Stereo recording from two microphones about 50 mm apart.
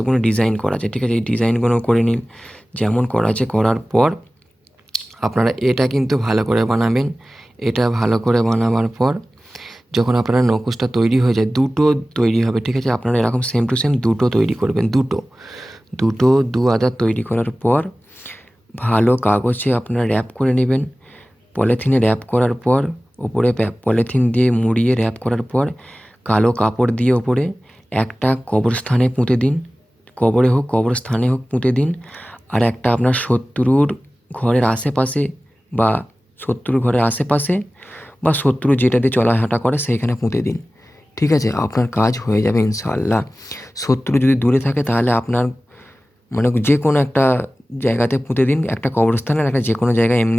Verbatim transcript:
কোনো ডিজাইন করা আছে, ঠিক আছে। এই ডিজাইনগুলো করে নিন, যেমন করা আছে। করার পর আপনারা এটা কিন্তু ভালো করে বানাবেন। এটা ভালো করে বানাবার পর যখন আপনারা নকুশটা তৈরি হয়ে যায়, দুটো তৈরি হবে, ঠিক আছে। আপনারা এরকম সেম টু সেম দুটো তৈরি করবেন, দুটো দুটো দু আদার তৈরি করার পর ভালো কাগজে আপনারা র্যাপ করে নেবেন। পলিথিনে র্যাপ করার পর ওপরে পলিথিন দিয়ে মুড়িয়ে র্যাপ করার পর কালো কাপড় দিয়ে ওপরে একটা কবরস্থানে পুঁতে দিন, কবরে হোক কবরস্থানে হোক পুঁতে দিন। আর একটা আপনার শত্রুর ঘরের আশেপাশে বা শত্রুর ঘরের আশেপাশে বা শত্রু যেটা দিয়ে চলাহাঁটা করে সেইখানে পুঁতে দিন, ঠিক আছে। আপনার কাজ হয়ে যাবে ইনশাআল্লাহ। শত্রু যদি দূরে থাকে তাহলে আপনার মানে যে কোনো একটা জায়গাতে পুঁতে দিন, একটা কবরস্থানের একটা যে কোনো জায়গায় এমনি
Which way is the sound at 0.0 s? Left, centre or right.
Centre.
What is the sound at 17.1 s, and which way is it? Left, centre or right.
Speech, left.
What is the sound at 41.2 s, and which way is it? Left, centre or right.
Speech, left.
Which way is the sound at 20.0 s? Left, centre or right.
Left.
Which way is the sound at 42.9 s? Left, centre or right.
Left.